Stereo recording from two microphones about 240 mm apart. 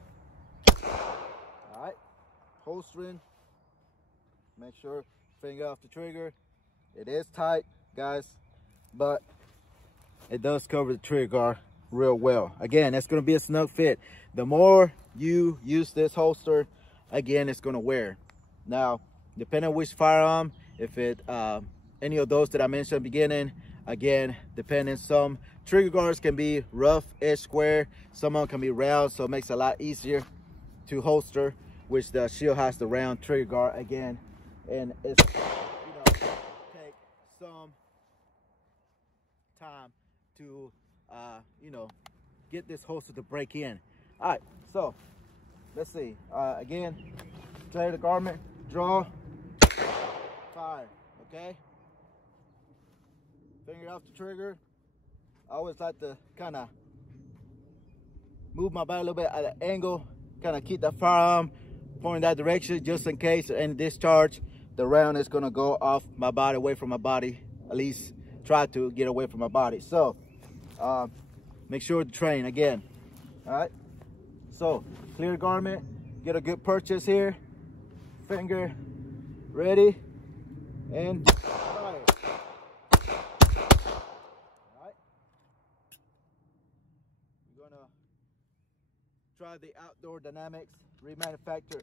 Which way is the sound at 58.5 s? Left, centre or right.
Centre.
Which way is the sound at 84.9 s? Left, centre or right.
Centre.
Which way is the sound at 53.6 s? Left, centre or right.
Centre.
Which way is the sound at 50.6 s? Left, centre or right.
Centre.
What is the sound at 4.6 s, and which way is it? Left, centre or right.
Speech, centre.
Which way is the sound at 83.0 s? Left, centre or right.
Left.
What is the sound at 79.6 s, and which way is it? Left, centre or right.
Speech, centre.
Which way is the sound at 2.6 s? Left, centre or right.
Centre.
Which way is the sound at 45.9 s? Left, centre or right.
Centre.